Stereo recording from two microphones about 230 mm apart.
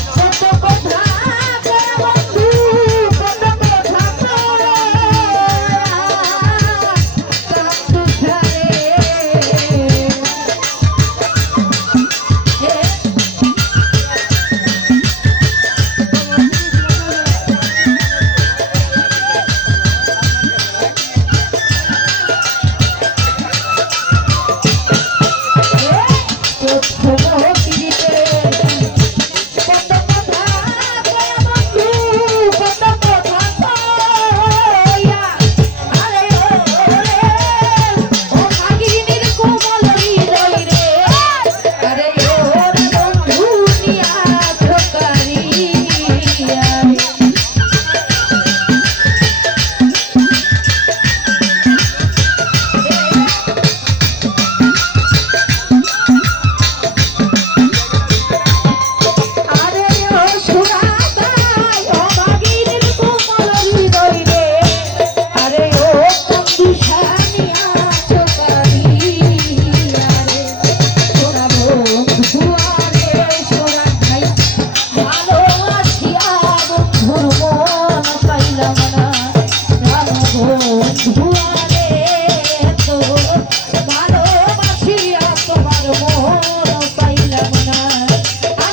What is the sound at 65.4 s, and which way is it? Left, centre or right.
Music, centre.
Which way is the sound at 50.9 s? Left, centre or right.
Right.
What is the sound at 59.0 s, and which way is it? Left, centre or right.
Music, right.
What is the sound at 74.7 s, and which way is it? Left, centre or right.
Music, left.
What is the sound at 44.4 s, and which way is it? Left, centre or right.
Music, right.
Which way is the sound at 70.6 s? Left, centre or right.
Left.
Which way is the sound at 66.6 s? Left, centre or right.
Left.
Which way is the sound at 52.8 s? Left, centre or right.
Right.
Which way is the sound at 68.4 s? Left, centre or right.
Left.